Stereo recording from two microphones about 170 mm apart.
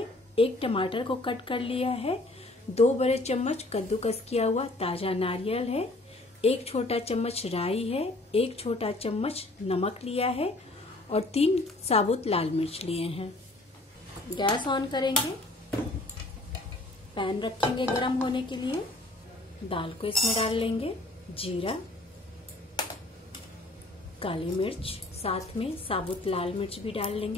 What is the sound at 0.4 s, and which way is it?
Speech, 35° left (ahead or behind).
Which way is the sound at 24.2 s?
30° left (ahead or behind).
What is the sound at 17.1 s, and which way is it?
A woman's voice, 30° left (ahead or behind).